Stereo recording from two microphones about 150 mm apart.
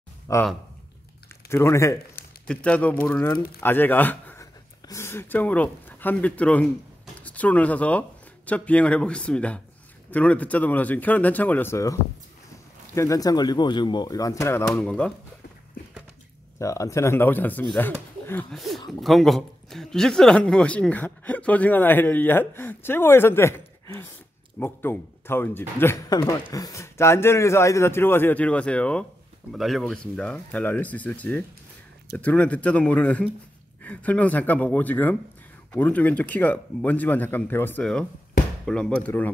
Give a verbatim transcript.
아, 드론의 듣자도 모르는 아재가 처음으로 한빛 드론 스트론을 사서 첫 비행을 해보겠습니다. 드론의 듣자도 모르는 지금 켜는데 한참 걸렸어요. 켜는데 한참 걸리고 지금 뭐 이거 안테나가 나오는 건가? 자, 안테나는 나오지 않습니다. 광고. 주식수란 무엇인가? 소중한 아이를 위한 최고의 선택. 목동 타운집. 자, 안전을 위해서 아이들 다 뒤로 가세요. 뒤로 가세요. 한번 날려보겠습니다. 잘 날릴 수 있을지. 자, 드론의 듣자도 모르는 설명서 잠깐 보고 지금 오른쪽 왼쪽 키가 뭔지만 잠깐 배웠어요. 그걸로 한번 드론을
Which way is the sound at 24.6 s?
15° left (ahead or behind).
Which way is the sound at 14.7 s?
5° left (ahead or behind).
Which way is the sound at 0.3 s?
20° left (ahead or behind).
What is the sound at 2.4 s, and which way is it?
A man's voice, 5° left (ahead or behind).